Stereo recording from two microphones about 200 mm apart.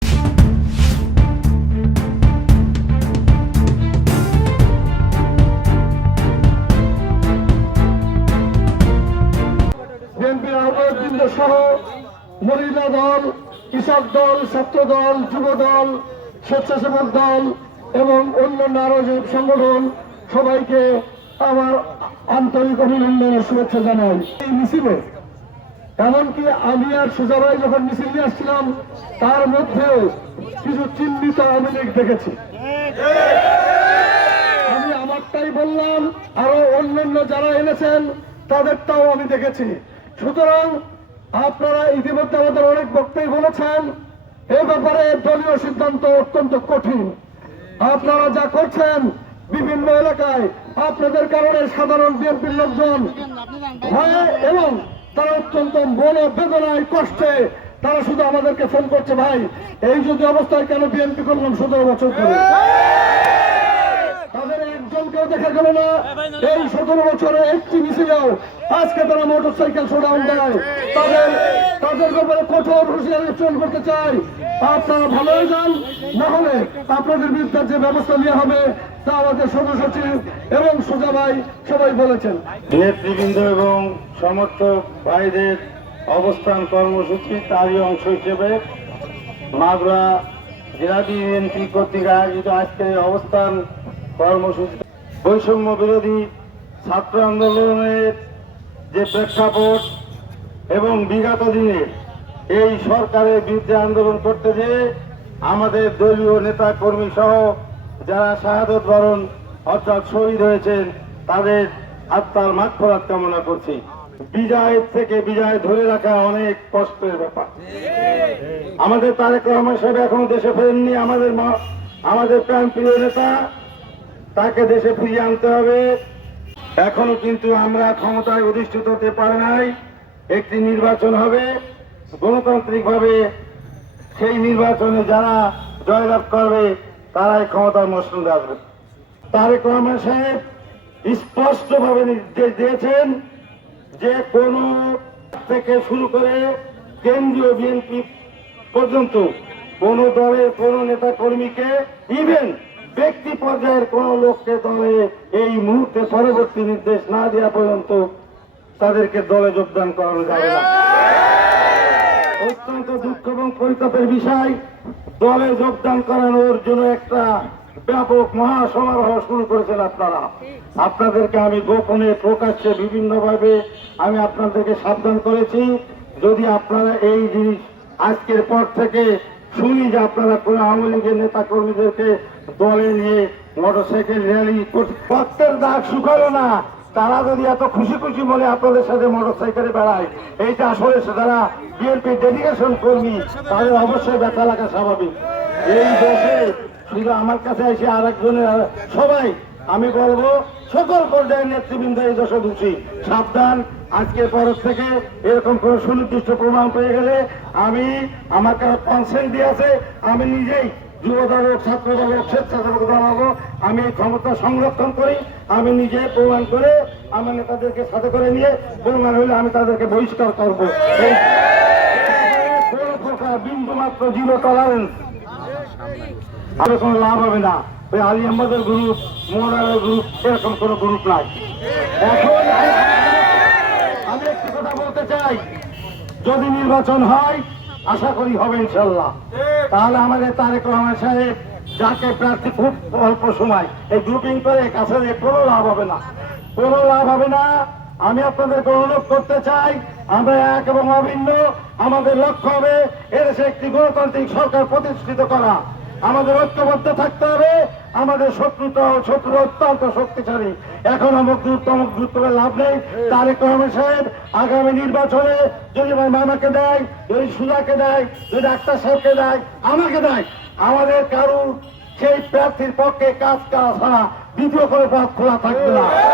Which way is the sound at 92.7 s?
40° left (ahead or behind).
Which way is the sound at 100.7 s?
35° left (ahead or behind).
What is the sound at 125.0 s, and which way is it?
Speech, 45° left (ahead or behind).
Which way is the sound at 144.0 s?
30° left (ahead or behind).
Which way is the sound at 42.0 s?
55° left (ahead or behind).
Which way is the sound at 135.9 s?
Centre (ahead or behind).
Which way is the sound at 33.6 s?
55° left (ahead or behind).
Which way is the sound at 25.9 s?
55° left (ahead or behind).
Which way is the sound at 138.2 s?
20° right (ahead or behind).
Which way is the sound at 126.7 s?
50° left (ahead or behind).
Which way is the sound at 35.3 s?
55° left (ahead or behind).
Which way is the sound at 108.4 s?
30° left (ahead or behind).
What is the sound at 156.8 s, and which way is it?
A man's voice, 25° left (ahead or behind).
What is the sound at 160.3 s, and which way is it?
Speech, 15° right (ahead or behind).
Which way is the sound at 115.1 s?
40° left (ahead or behind).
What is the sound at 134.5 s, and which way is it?
Speech, 15° left (ahead or behind).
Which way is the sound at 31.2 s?
55° left (ahead or behind).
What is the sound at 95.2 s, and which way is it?
A man's voice, 40° left (ahead or behind).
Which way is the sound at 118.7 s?
40° left (ahead or behind).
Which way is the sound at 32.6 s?
35° right (ahead or behind).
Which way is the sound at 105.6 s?
20° left (ahead or behind).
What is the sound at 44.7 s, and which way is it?
A man's voice, 55° left (ahead or behind).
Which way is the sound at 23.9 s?
50° left (ahead or behind).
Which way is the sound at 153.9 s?
30° left (ahead or behind).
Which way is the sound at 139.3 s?
40° left (ahead or behind).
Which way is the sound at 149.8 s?
25° left (ahead or behind).